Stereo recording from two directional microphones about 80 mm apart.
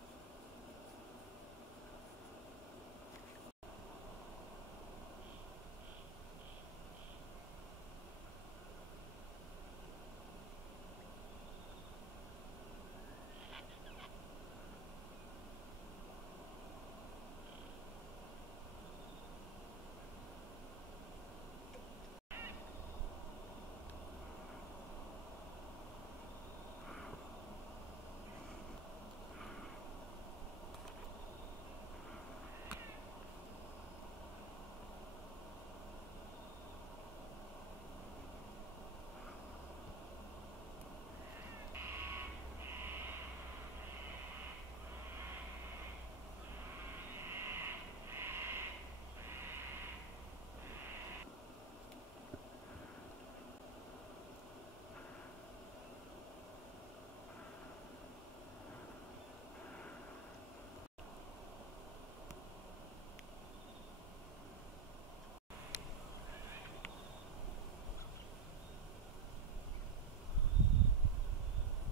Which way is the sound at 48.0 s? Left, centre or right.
Right.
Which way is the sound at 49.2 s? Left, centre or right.
Right.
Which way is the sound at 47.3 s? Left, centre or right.
Right.